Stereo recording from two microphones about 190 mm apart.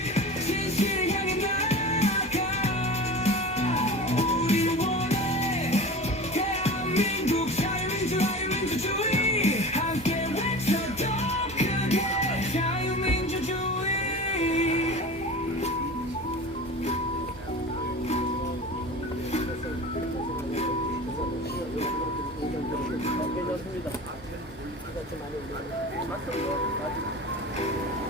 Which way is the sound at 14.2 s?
35° left (ahead or behind).